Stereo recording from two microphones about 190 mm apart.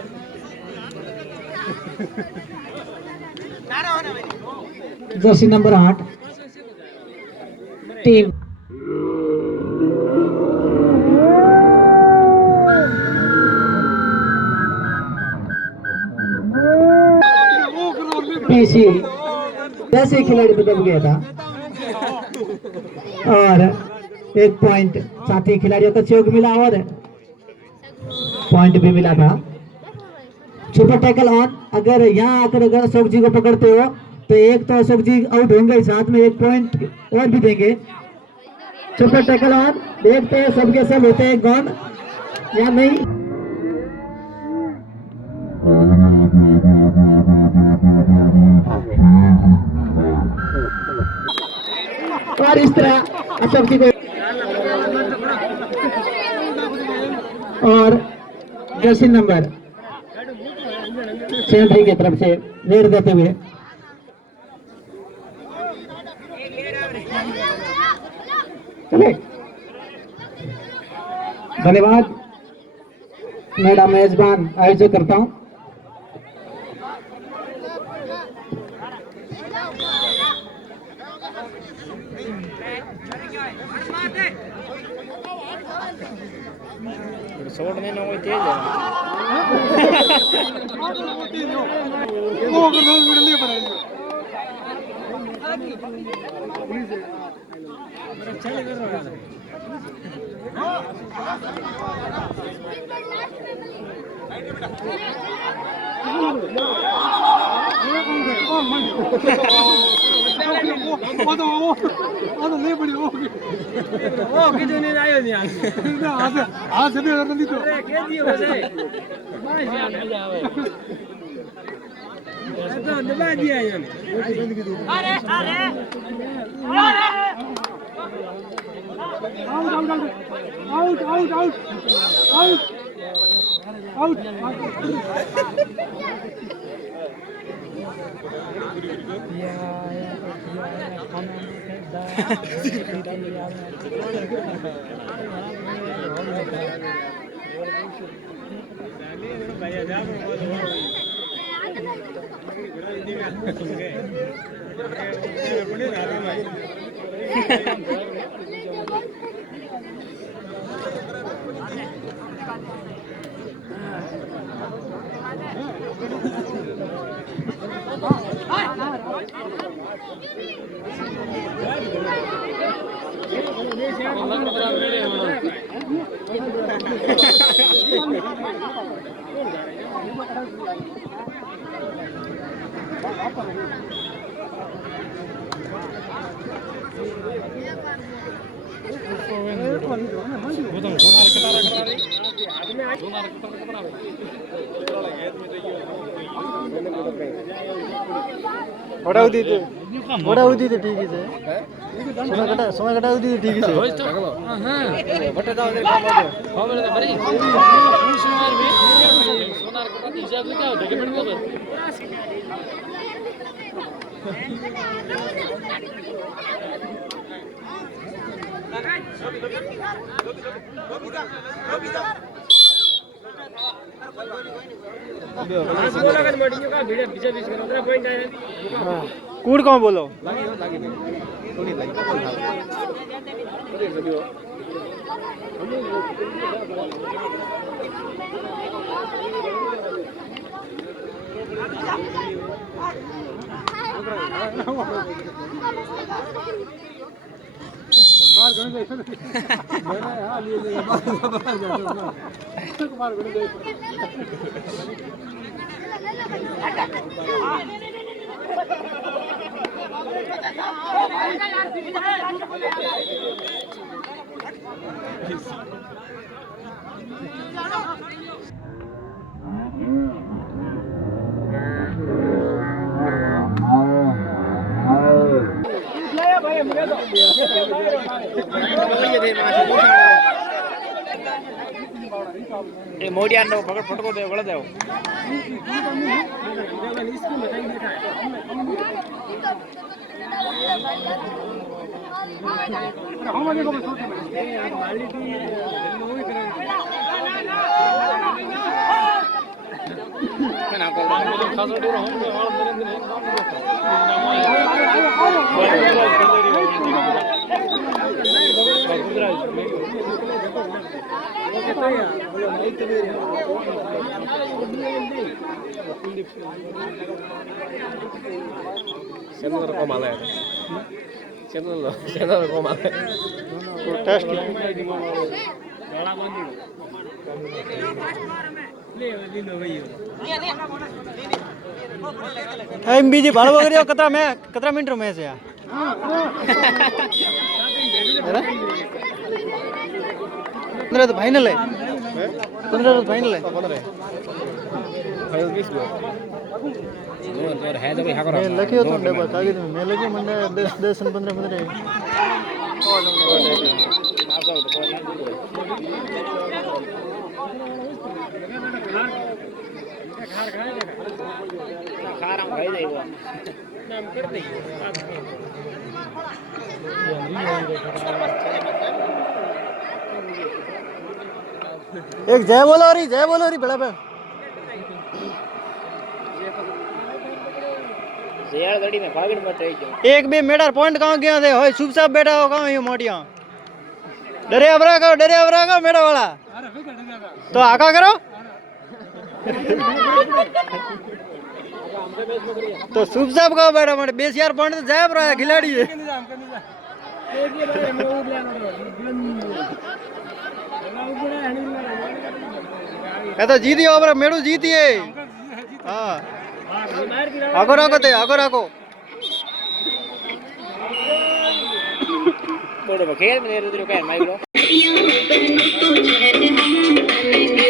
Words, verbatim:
Jersey number आठ team PC जैसे खिलाड़ी तो दब गया था और एक पॉइंट साथी खिलाड़ियों को चौक मिला और पॉइंट भी मिला था। Super tackle on. अगर यहाँ आकर अगर अशोक जी को पकड़ते हो तो एक तो अशोक जी आउट होंगे, साथ में एक पॉइंट और भी देंगे। Super tackle on. देखते हैं सबके सब होते हैं गॉन या नहीं। और इस तरह अशोक जी को और जर्सी नंबर सेंट्री की तरफ से रेड देते हुए चले। धन्यवाद मैडम मेजबान आयोजक करता हूं। छोड़ने ना कोई तेज है वो अगर नॉन मिडल नहीं पड़ेगा चले कर रहा है। वो तो वो वो तो नहीं पड़ी होगी वो किधर नहीं आया नहीं आज आज से नहीं नहीं तो क्या दियो भाई मां जान ले जावे तो दबा दिया यार। अरे अरे अरे out out out out out out या बड़ा उदी थे बड़ा उदी थे ठीक है समय कटा समय कटा उदी ठीक है हां बटे दाओ दे हां बोले तो बड़ी सोनार में सोनार कटा हिसाब से क्या होता है कि बड़ी बात है। कूड़ कौन बोलो ए मोडिया नो पकड़ फटको दे गलत है channel ko malay channel lo channel ko malay protest gala bandi le lino bhaiyo time biji bhalo kariyo katra me katra minute me se पंद्रह तो फाइनल है पंद्रह तो फाइनल है पंद्रह फाइनल किस को और है तो कोई हाकर मैं लखियो तो डबल ताकि मैं लखियो मंडे दस दस पंद्रह पंद्रह खार खाए खार हम खाई देगा नाम कर दे एक जय बोलो रही जय बोलो रही बड़ा बड़ा यार गाड़ी में भागड़ मत रही जाओ एक भी मेडर पॉइंट कहां गया थे होय शुभ साहब बैठा हो कहां ये मोटिया डरे अबरा का डरे अबरा का मेडा वाला तो आका करो तो शुभ साहब का बैठा मत बीस यार पॉइंट तो जय बरा खिलाड़ी है तो जीती हो बरा मेडू जीती है हां आगो राको ते आगो राको थोड़े बखेर में दे दो क्या माइक लो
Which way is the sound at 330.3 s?
Centre (ahead or behind).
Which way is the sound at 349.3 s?
15° right (ahead or behind).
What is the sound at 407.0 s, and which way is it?
Speech, 65° left (ahead or behind).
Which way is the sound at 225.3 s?
20° right (ahead or behind).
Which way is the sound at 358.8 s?
70° left (ahead or behind).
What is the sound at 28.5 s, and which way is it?
Speech, 50° left (ahead or behind).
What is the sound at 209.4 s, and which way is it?
Chatter, 25° right (ahead or behind).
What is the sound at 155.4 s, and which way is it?
Speech, 70° left (ahead or behind).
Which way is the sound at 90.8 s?
Centre (ahead or behind).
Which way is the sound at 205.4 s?
10° right (ahead or behind).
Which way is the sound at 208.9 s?
15° left (ahead or behind).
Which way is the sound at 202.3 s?
35° right (ahead or behind).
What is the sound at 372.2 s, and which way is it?
A man's voice, 15° left (ahead or behind).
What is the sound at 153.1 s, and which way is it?
Speech, 75° left (ahead or behind).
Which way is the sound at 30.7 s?
70° left (ahead or behind).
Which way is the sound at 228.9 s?
10° left (ahead or behind).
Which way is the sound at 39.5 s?
75° left (ahead or behind).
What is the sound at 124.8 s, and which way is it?
Speech, centre (ahead or behind).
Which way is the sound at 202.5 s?
20° right (ahead or behind).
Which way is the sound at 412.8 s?
55° left (ahead or behind).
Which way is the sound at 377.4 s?
60° left (ahead or behind).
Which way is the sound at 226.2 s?
85° left.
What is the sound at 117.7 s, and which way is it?
Speech, 65° left (ahead or behind).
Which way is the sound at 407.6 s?
10° left (ahead or behind).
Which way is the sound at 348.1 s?
60° left (ahead or behind).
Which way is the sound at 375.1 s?
50° left (ahead or behind).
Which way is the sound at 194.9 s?
35° right (ahead or behind).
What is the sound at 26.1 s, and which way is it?
A man's voice, 40° left (ahead or behind).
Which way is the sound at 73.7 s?
60° left (ahead or behind).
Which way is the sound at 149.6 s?
70° left (ahead or behind).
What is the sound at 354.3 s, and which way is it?
Speech, 55° left (ahead or behind).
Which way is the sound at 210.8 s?
30° right (ahead or behind).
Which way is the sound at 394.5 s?
Centre (ahead or behind).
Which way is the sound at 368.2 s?
55° left (ahead or behind).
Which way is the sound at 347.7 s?
60° left (ahead or behind).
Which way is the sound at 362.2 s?
50° left (ahead or behind).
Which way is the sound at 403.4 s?
Centre (ahead or behind).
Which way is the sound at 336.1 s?
40° left (ahead or behind).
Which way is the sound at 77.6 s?
35° left (ahead or behind).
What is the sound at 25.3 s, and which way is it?
A man's voice, 70° left (ahead or behind).